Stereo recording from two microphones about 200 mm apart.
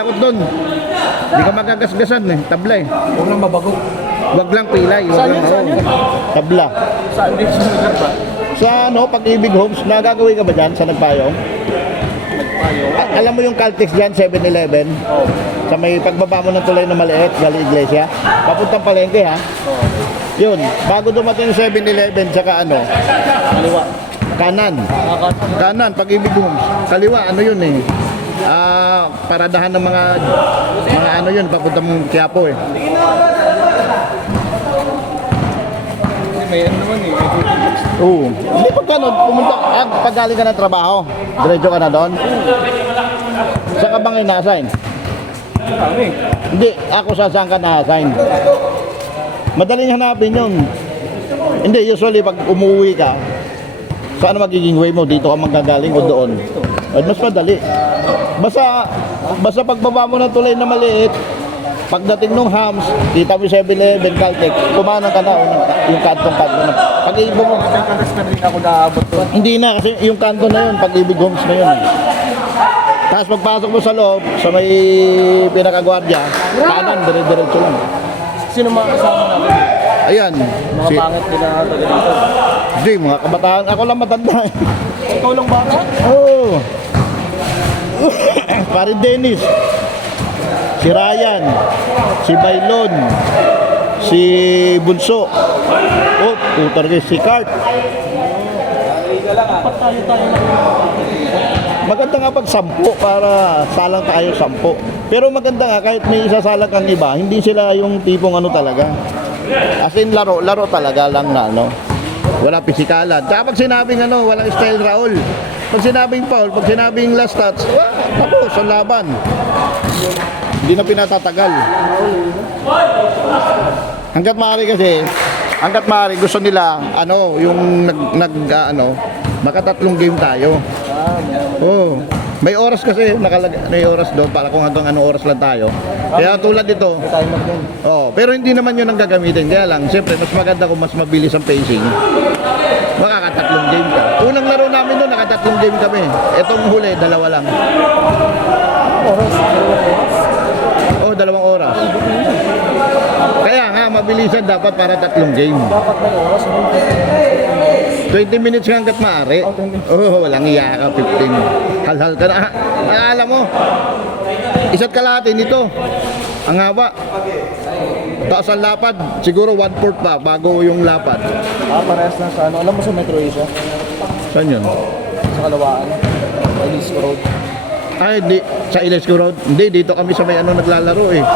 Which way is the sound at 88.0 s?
40° left (ahead or behind).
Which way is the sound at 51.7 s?
35° left (ahead or behind).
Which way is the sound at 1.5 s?
60° left (ahead or behind).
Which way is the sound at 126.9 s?
50° right (ahead or behind).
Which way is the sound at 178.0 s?
60° right (ahead or behind).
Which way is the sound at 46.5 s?
30° left (ahead or behind).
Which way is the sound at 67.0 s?
30° left (ahead or behind).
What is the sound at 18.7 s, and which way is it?
Speech, 35° left (ahead or behind).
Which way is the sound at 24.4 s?
40° right (ahead or behind).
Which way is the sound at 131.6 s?
55° right (ahead or behind).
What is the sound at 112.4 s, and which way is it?
Speech, 50° right (ahead or behind).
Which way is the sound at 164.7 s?
50° right (ahead or behind).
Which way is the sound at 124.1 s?
40° left (ahead or behind).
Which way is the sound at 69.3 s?
35° left (ahead or behind).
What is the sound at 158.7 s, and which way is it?
A man's voice, 60° right (ahead or behind).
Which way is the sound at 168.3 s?
60° right (ahead or behind).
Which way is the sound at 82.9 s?
35° left (ahead or behind).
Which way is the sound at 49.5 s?
35° left (ahead or behind).